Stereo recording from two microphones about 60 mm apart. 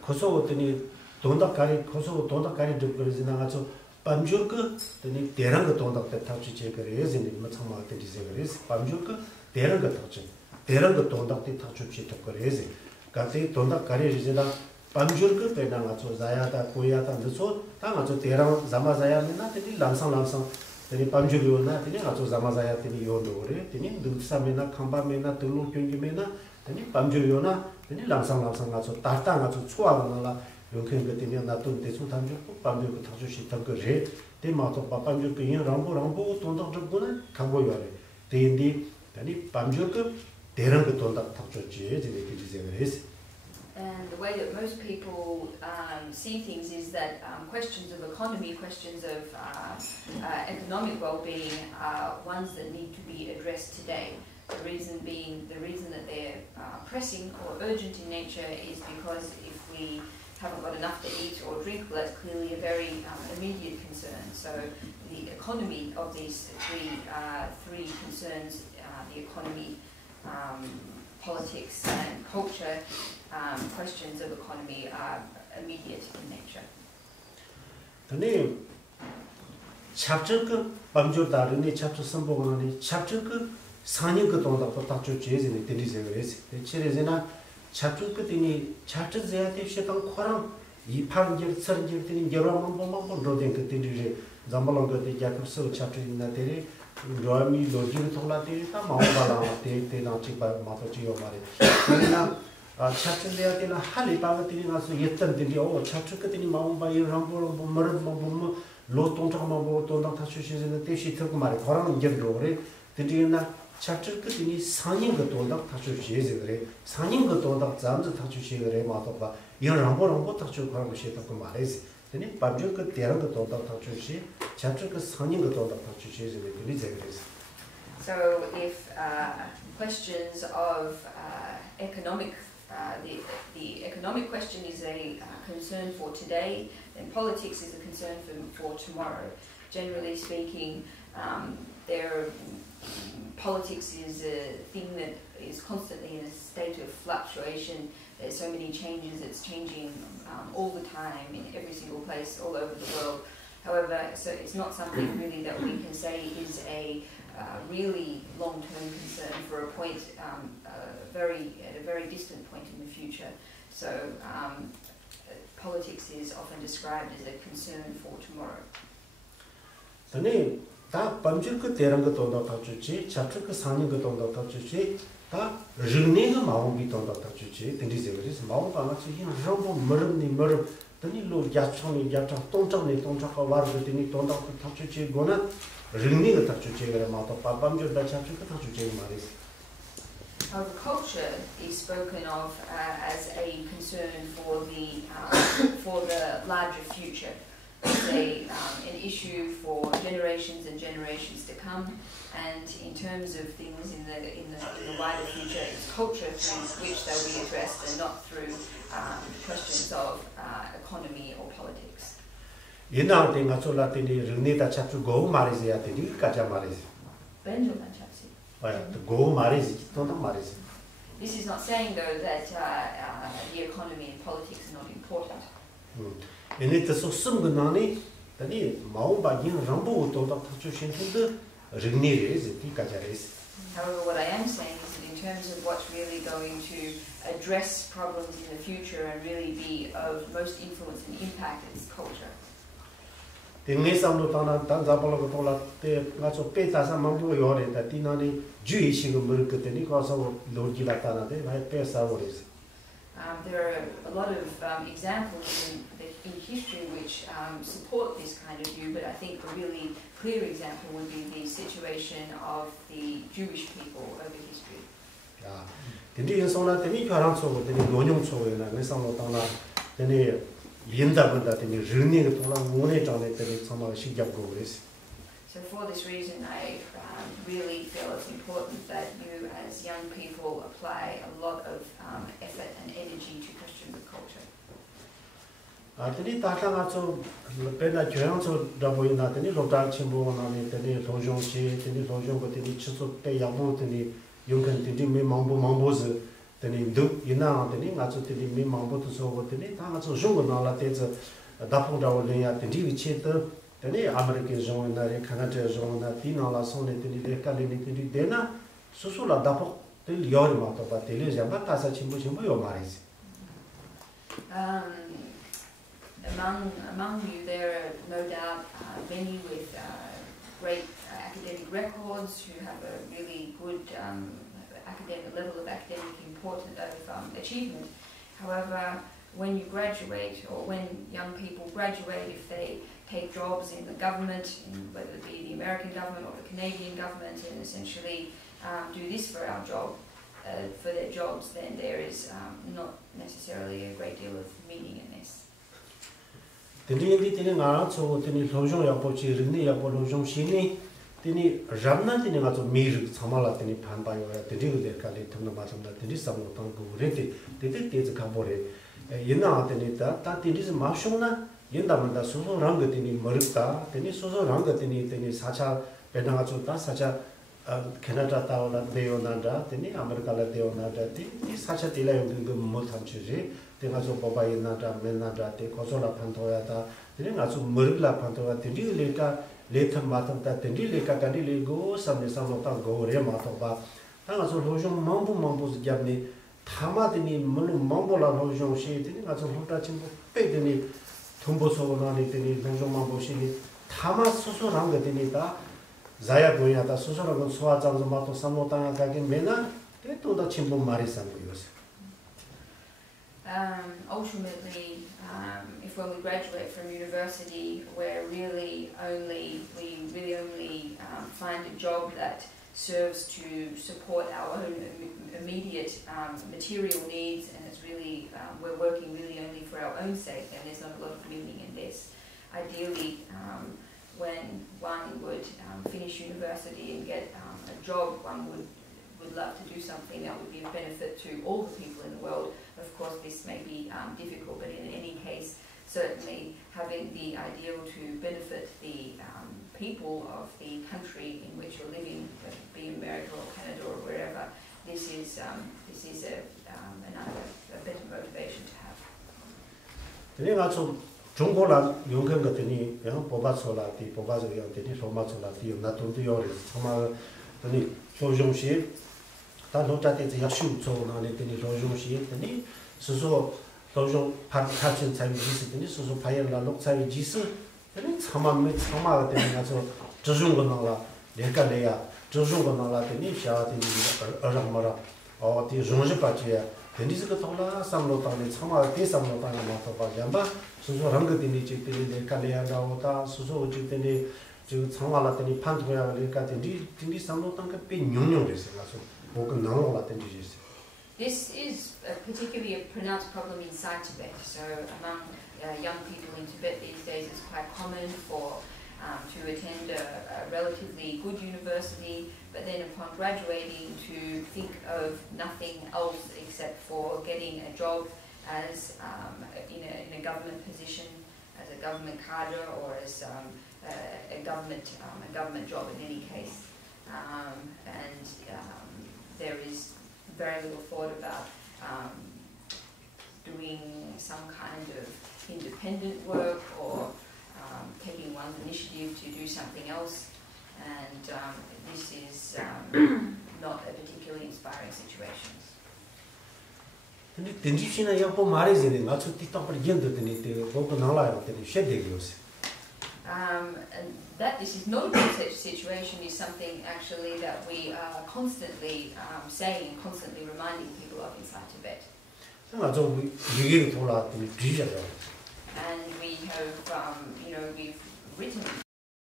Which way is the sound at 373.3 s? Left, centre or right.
Centre.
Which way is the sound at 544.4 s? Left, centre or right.
Left.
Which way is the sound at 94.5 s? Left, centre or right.
Centre.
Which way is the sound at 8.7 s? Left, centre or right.
Centre.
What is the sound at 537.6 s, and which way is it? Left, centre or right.
Speech, centre.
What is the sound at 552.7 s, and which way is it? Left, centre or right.
Speech, centre.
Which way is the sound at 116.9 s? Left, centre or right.
Centre.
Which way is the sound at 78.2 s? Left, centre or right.
Centre.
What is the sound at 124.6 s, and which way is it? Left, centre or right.
Speech, centre.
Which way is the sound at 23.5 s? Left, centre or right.
Centre.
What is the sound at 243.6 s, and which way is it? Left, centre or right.
A man's voice, centre.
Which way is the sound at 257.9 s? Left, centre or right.
Left.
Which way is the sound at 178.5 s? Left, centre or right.
Centre.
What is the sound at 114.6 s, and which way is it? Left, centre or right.
Speech, centre.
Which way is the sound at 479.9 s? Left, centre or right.
Centre.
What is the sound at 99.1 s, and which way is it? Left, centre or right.
Speech, centre.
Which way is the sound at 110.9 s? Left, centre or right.
Centre.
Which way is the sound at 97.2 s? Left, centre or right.
Centre.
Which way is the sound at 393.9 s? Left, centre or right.
Centre.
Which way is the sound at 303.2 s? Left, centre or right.
Centre.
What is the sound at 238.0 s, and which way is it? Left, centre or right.
Speech, left.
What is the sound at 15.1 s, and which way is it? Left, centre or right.
Speech, centre.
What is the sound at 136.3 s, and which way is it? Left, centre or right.
A woman's voice, left.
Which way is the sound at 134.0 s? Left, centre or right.
Left.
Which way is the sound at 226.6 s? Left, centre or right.
Centre.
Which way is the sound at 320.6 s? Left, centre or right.
Left.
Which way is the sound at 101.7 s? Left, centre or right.
Centre.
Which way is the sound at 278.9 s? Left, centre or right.
Left.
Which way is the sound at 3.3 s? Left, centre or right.
Centre.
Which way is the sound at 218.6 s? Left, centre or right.
Centre.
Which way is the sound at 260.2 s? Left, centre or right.
Left.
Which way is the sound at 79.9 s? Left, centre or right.
Centre.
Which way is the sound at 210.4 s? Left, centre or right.
Left.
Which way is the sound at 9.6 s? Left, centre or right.
Centre.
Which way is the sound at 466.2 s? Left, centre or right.
Centre.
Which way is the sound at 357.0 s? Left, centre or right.
Centre.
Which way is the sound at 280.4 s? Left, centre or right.
Left.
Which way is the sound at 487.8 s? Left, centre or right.
Centre.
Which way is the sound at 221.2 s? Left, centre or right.
Left.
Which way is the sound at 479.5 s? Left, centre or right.
Left.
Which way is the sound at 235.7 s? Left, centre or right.
Left.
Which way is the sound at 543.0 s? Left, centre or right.
Left.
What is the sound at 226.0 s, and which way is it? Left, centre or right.
Speech, centre.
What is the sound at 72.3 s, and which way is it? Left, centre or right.
Speech, left.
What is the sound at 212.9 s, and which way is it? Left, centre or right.
Speech, centre.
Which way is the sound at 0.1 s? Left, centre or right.
Centre.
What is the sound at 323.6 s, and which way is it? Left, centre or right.
Speech, left.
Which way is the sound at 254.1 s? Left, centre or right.
Left.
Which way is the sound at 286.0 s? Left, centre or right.
Centre.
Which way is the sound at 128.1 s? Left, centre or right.
Left.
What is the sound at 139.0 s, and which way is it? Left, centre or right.
Speech, left.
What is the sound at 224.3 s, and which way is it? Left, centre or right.
Speech, left.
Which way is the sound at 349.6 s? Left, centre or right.
Centre.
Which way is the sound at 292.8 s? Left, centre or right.
Centre.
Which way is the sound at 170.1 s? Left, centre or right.
Centre.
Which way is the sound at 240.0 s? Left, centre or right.
Left.